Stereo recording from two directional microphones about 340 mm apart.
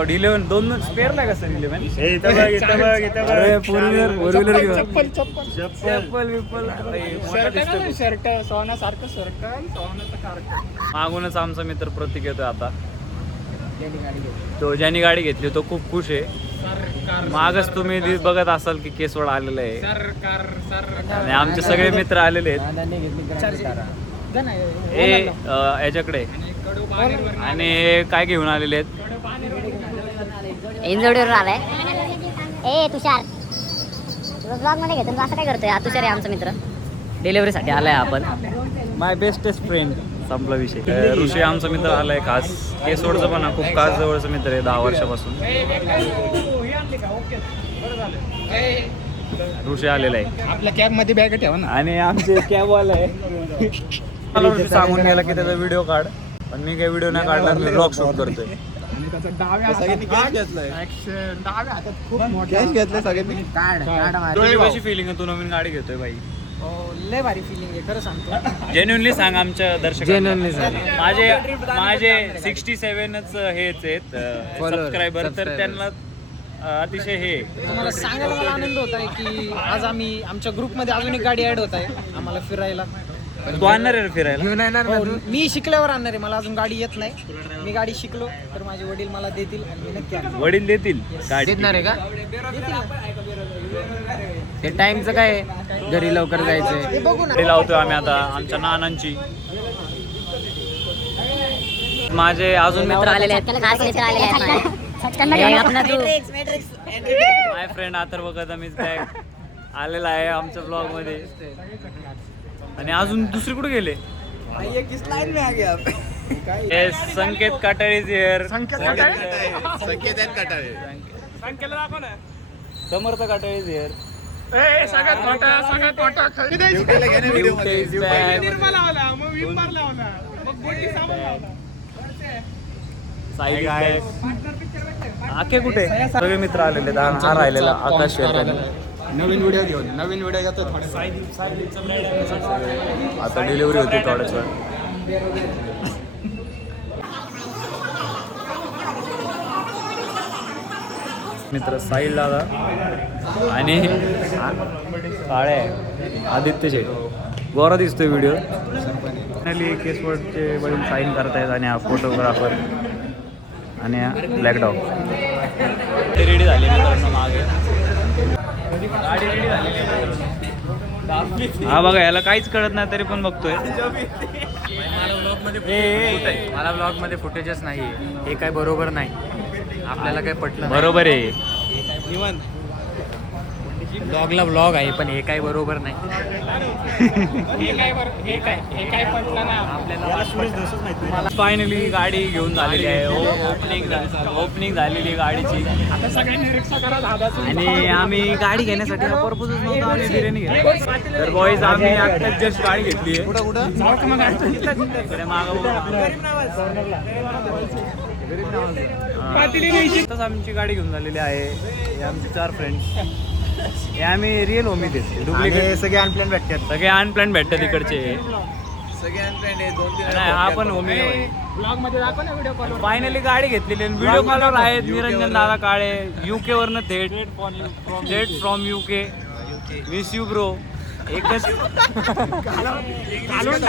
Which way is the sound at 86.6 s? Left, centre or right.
Centre.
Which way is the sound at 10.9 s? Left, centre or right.
Centre.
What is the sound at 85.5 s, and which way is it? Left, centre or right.
Speech, centre.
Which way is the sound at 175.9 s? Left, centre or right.
Centre.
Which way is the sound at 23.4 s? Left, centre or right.
Left.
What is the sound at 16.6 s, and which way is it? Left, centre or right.
Speech, left.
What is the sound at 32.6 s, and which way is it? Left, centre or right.
Speech, centre.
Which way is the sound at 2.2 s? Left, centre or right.
Left.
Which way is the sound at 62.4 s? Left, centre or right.
Centre.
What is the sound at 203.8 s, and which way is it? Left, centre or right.
Speech, left.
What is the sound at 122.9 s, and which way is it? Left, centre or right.
Speech, centre.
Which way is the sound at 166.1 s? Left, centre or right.
Centre.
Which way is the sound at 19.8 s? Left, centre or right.
Left.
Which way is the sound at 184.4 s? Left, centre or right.
Centre.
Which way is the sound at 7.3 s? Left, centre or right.
Left.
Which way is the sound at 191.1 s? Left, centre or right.
Centre.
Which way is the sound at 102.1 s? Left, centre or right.
Centre.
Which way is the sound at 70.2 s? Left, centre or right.
Centre.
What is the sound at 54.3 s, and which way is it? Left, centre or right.
A man's voice, centre.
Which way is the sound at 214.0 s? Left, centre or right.
Centre.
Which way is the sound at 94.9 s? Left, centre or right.
Centre.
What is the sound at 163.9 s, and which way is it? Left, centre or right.
Speech, centre.